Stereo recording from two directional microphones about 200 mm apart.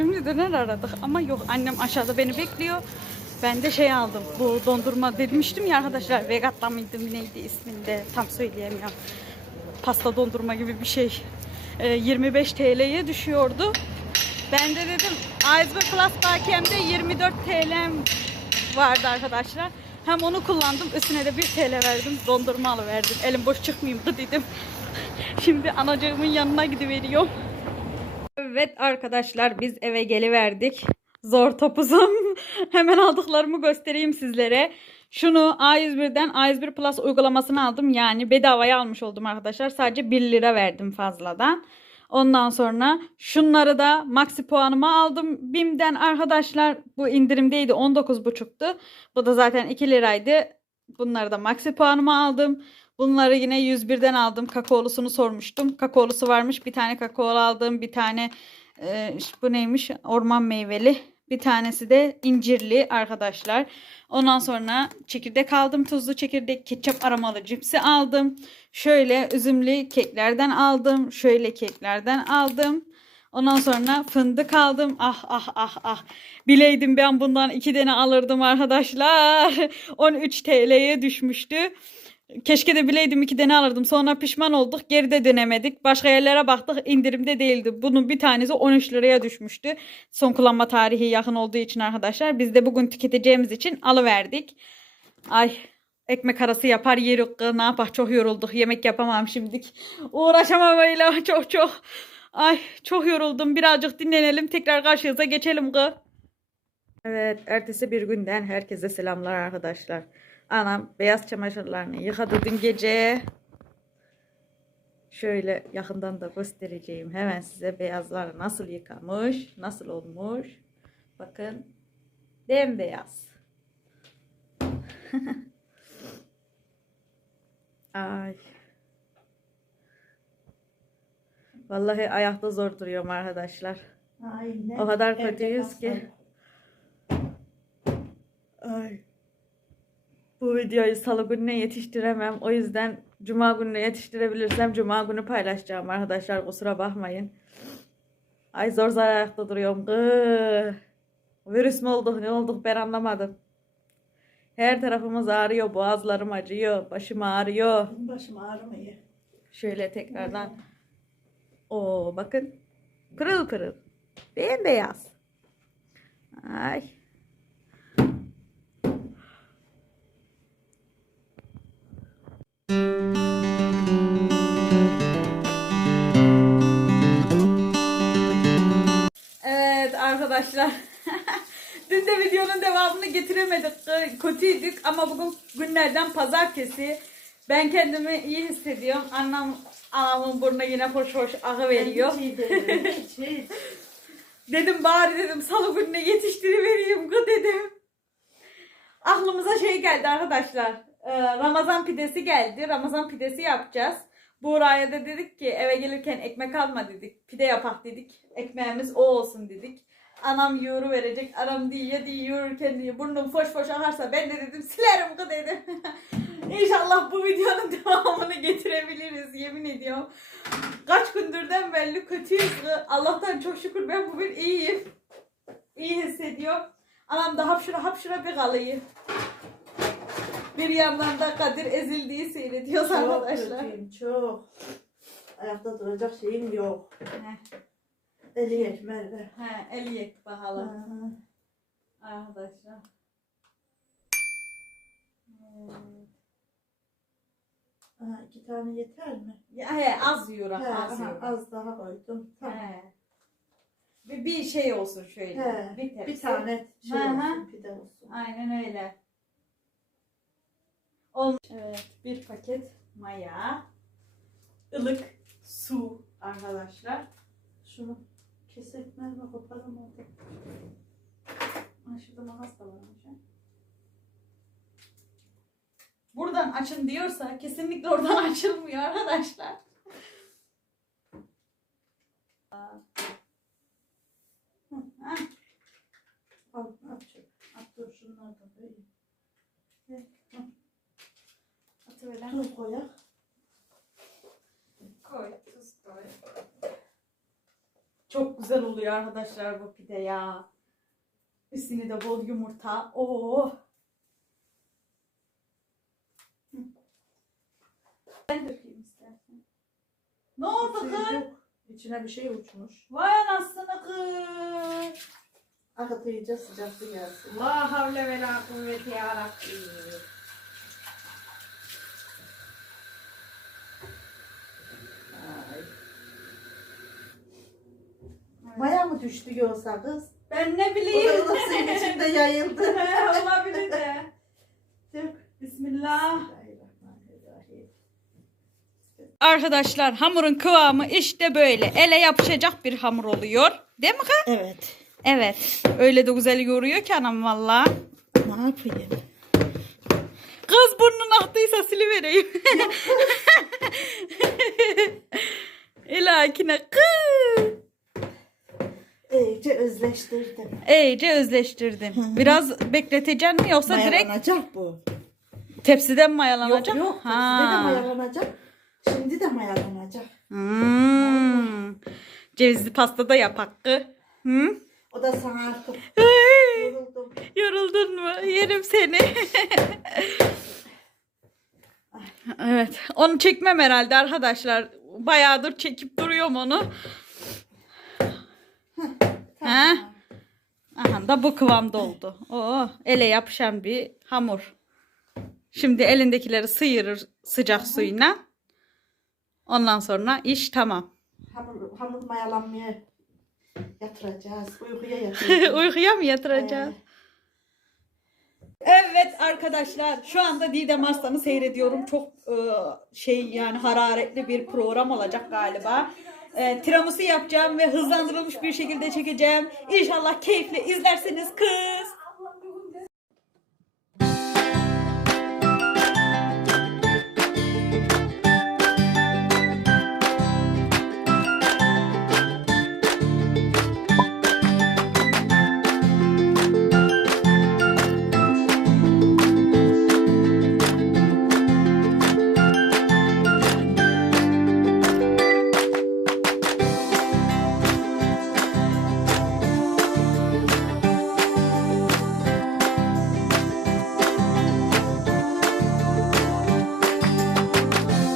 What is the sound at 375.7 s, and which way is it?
Speech, 5° right (ahead or behind).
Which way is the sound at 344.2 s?
35° right (ahead or behind).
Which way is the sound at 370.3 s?
Centre (ahead or behind).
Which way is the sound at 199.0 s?
10° right (ahead or behind).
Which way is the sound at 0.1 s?
Centre (ahead or behind).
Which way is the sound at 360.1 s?
10° right (ahead or behind).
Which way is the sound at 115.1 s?
5° left (ahead or behind).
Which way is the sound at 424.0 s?
Centre (ahead or behind).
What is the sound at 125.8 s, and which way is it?
Sneeze, 10° left (ahead or behind).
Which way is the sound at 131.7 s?
10° left (ahead or behind).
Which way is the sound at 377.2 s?
5° right (ahead or behind).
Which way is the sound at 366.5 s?
5° right (ahead or behind).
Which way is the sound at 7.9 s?
Centre (ahead or behind).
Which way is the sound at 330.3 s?
5° right (ahead or behind).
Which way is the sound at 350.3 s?
5° right (ahead or behind).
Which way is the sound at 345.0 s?
Centre (ahead or behind).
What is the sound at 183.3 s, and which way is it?
Speech, 10° right (ahead or behind).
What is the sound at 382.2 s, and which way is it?
Speech, 5° right (ahead or behind).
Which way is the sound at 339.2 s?
Centre (ahead or behind).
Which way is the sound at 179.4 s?
15° right (ahead or behind).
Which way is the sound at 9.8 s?
Centre (ahead or behind).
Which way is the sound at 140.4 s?
5° left (ahead or behind).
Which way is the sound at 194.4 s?
10° right (ahead or behind).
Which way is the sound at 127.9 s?
10° left (ahead or behind).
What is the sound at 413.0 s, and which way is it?
Speech, 35° left (ahead or behind).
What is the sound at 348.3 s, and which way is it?
Speech, 35° right (ahead or behind).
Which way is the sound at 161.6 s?
5° left (ahead or behind).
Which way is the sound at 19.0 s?
Centre (ahead or behind).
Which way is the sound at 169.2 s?
10° left (ahead or behind).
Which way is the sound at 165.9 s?
10° left (ahead or behind).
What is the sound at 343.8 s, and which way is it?
A woman's voice, centre (ahead or behind).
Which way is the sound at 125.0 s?
5° left (ahead or behind).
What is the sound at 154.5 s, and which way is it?
A woman's voice, 5° left (ahead or behind).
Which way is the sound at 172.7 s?
Centre (ahead or behind).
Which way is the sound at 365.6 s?
5° right (ahead or behind).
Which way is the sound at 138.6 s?
10° left (ahead or behind).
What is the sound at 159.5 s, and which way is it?
A woman's voice, 5° left (ahead or behind).